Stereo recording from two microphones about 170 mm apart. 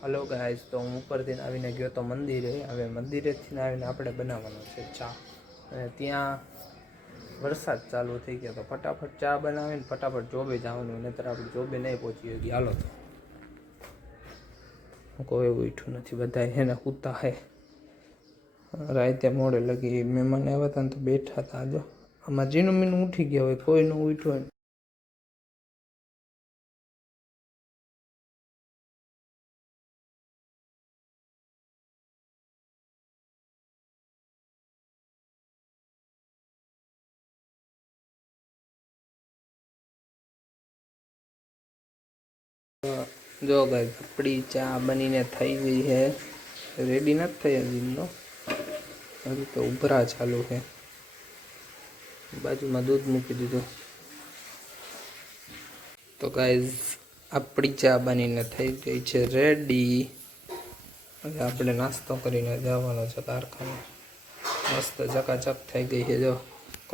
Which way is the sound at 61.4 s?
Centre (ahead or behind).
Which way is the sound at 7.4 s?
10° left (ahead or behind).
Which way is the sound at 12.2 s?
15° left (ahead or behind).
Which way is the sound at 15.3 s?
5° left (ahead or behind).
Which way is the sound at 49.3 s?
Centre (ahead or behind).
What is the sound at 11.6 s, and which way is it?
Speech, 5° left (ahead or behind).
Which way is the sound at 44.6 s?
5° left (ahead or behind).